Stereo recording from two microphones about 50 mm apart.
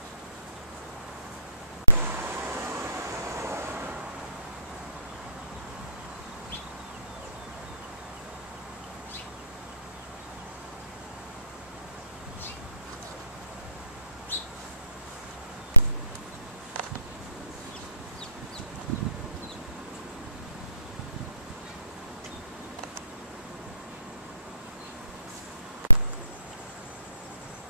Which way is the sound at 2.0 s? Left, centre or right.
Right.